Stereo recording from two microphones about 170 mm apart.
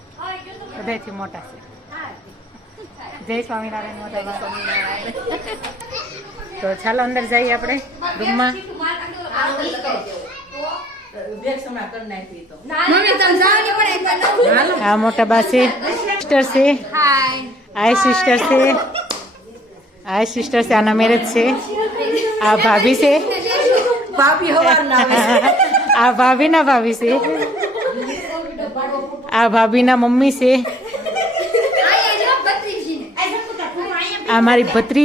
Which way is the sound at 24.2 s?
25° right (ahead or behind).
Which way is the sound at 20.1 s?
Centre (ahead or behind).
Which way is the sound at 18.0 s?
5° left (ahead or behind).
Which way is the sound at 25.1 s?
5° left (ahead or behind).